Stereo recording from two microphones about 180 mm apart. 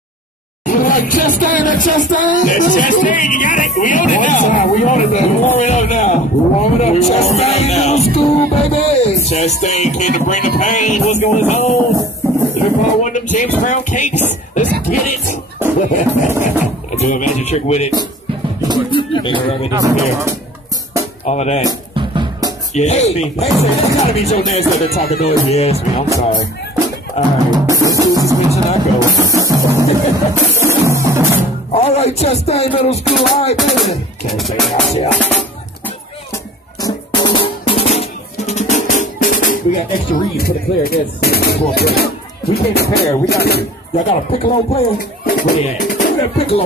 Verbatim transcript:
Like chest in, that chest in. That's chest in, you got it. We own it now. We own it now. We warm it up now. We warm it up. We chest in, middle school, baby. Chest in came to bring the pain. What's going on? They're probably one of them James Brown cakes. Let's get it. I do a magic trick with it. Make it rub it disappear. All of that. Yeah, hey, hey, that gotta be Joe Nasty that talking noise. Yes, man. I'm sorry. Alright, let's do suspension echo. Alright, Chastain Middle School, alright, baby. Chastain out here. We got extra reeds for the clarinets. We can't prepare. We got y'all got a piccolo player? Where they at? We got a piccolo.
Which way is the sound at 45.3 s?
50° left (ahead or behind).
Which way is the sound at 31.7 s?
35° left (ahead or behind).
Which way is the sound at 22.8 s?
40° left (ahead or behind).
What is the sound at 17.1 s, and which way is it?
Music, 40° left (ahead or behind).